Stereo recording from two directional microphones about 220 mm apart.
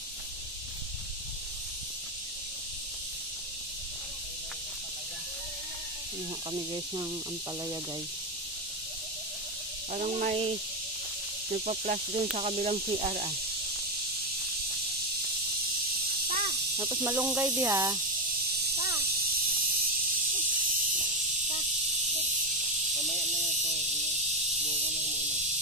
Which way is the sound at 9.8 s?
30° right (ahead or behind).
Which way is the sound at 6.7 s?
20° right (ahead or behind).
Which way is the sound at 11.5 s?
35° right (ahead or behind).